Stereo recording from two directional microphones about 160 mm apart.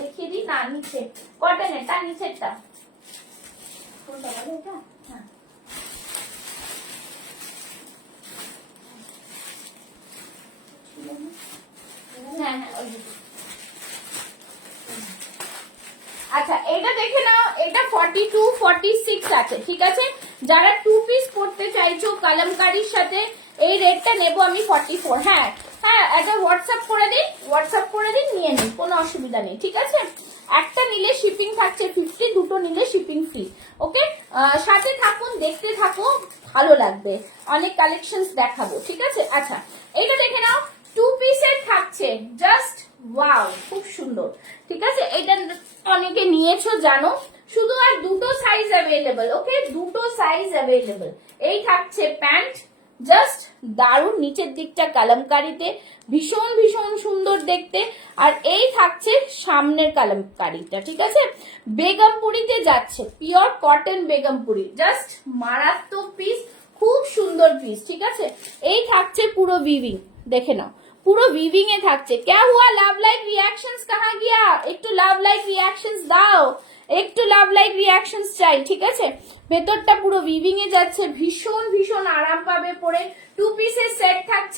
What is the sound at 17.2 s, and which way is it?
A woman's voice, 25° right (ahead or behind).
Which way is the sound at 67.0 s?
20° right (ahead or behind).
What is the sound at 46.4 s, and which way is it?
A woman's voice, 30° right (ahead or behind).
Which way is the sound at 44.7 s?
15° right (ahead or behind).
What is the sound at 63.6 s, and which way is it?
A woman's voice, 25° right (ahead or behind).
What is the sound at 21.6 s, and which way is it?
A woman's voice, 25° right (ahead or behind).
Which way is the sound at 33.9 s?
25° right (ahead or behind).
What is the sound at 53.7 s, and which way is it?
A woman's voice, 30° right (ahead or behind).